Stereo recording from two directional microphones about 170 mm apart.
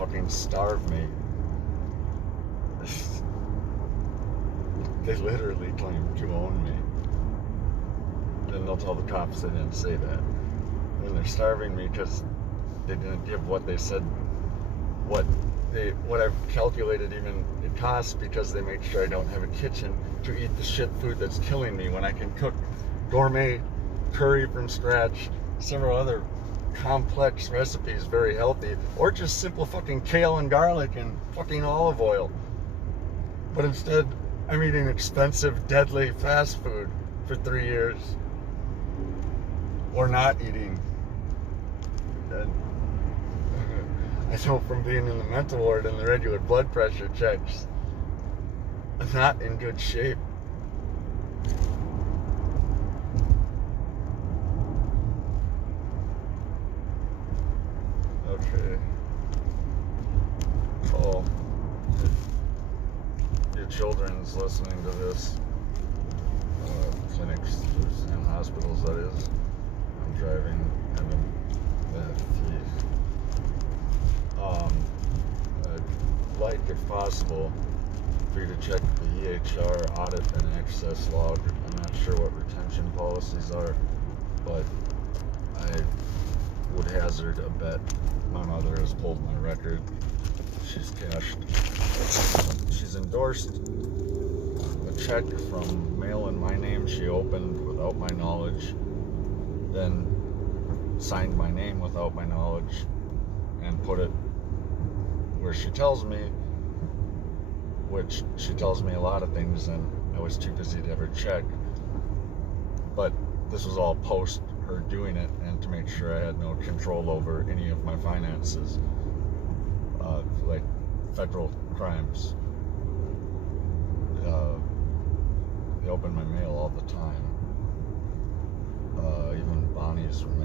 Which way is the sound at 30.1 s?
35° right (ahead or behind).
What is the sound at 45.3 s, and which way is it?
Speech, 40° right (ahead or behind).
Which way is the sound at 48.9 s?
40° right (ahead or behind).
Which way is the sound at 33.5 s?
40° right (ahead or behind).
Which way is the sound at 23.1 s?
35° right (ahead or behind).